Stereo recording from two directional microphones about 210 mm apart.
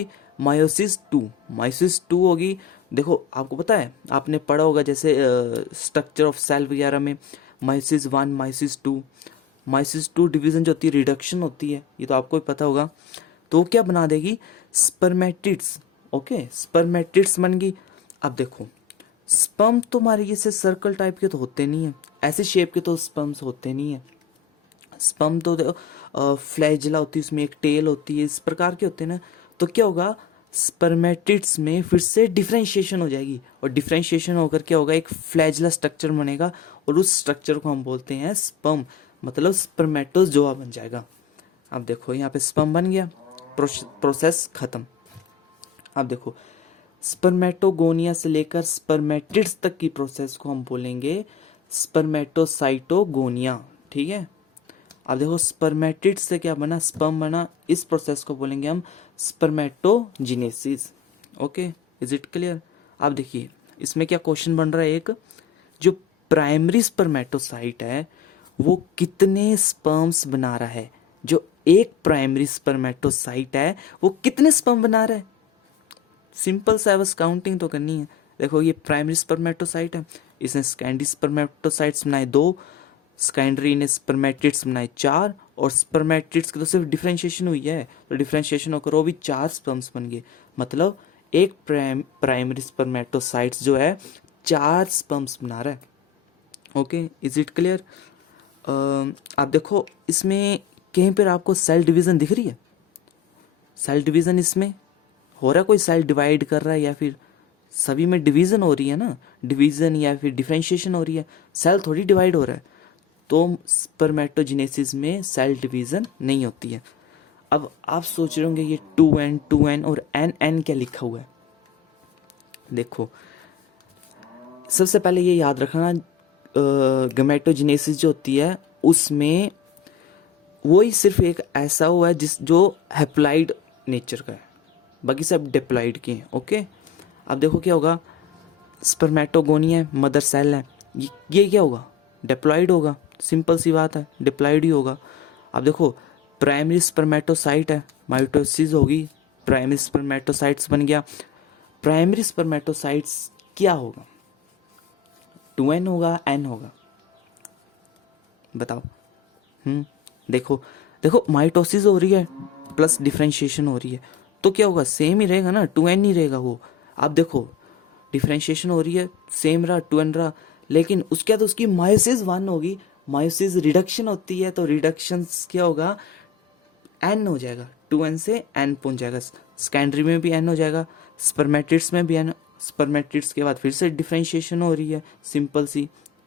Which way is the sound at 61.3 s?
45° left (ahead or behind).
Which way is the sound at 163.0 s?
50° left (ahead or behind).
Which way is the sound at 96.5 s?
50° left (ahead or behind).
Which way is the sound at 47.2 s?
35° left (ahead or behind).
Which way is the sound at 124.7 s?
40° left (ahead or behind).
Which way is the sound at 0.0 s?
45° left (ahead or behind).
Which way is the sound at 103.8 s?
45° left (ahead or behind).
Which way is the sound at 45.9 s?
35° left (ahead or behind).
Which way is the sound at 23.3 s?
30° left (ahead or behind).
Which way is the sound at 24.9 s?
45° left (ahead or behind).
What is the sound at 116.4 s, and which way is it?
A man's voice, 50° left (ahead or behind).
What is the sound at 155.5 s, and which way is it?
Speech, 30° left (ahead or behind).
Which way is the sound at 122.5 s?
55° left (ahead or behind).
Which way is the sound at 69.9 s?
40° left (ahead or behind).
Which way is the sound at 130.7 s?
50° left (ahead or behind).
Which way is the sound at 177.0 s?
45° left (ahead or behind).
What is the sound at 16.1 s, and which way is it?
Speech, 35° left (ahead or behind).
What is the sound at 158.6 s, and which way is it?
Speech, 45° left (ahead or behind).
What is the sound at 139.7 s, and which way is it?
Speech, 50° left (ahead or behind).